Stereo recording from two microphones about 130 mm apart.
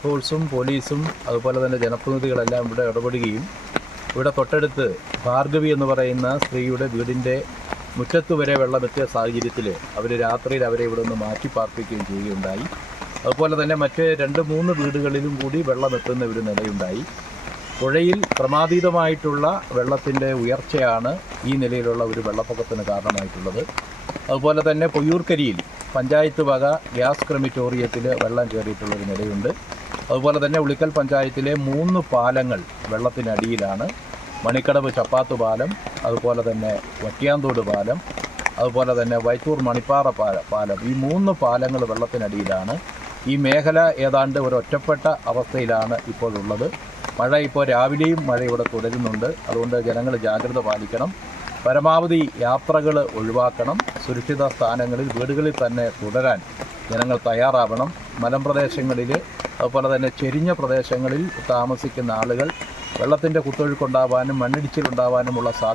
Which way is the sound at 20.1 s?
20° right (ahead or behind).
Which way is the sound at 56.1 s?
5° right (ahead or behind).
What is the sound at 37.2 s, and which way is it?
Speech, 5° right (ahead or behind).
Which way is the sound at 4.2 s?
Centre (ahead or behind).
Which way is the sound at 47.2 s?
5° right (ahead or behind).